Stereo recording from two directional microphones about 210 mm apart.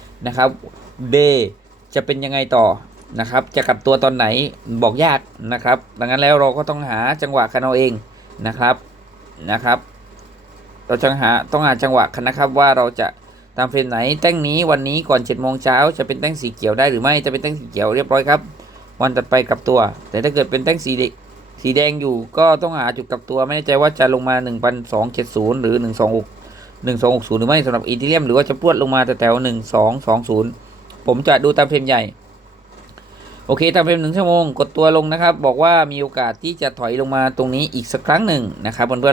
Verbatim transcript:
นะครับเดย์จะเป็นยังไงต่อนะครับจะกลับตัวตอนไหนบอกยากนะครับดังนั้นแล้วเราก็ต้องหาจังหวะกันเอาเองนะครับนะครับเราจะหาต้องหาจังหวะกันนะครับว่าเราจะตามเฟรมไหนแต้งนี้วันนี้ก่อนเจ็ดโมงเช้าจะเป็นแต้งสีเขียวได้หรือไม่จะเป็นแต้งสีเขียวเรียบร้อยครับวันถัดไปกลับตัวแต่ถ้าเกิดเป็นแต้งสีสีแดงอยู่ก็ต้องหาจุดกลับตัวไม่แน่ใจว่าจะลงมา หนึ่งพันสองร้อยเจ็ดสิบ หรือหนึ่งสองหก หนึ่งสองหกศูนย์หรือไม่สำหรับอีเธเรียมหรือว่าจะพรวดลงมาแถวๆหนึ่งสองสองศูนย์ผมจะดูตามเฟรมใหญ่โอเคตามเฟรมหนึ่งชั่วโมงกดตัวลงนะครับบอกว่ามีโอกาสที่จะถอยลงมาตรงนี้อีกสักครั้งหนึ่งนะครับเพื่อน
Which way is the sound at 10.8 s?
15° right (ahead or behind).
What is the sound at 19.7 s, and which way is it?
Speech, 15° right (ahead or behind).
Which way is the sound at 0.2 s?
15° right (ahead or behind).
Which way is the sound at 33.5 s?
20° right (ahead or behind).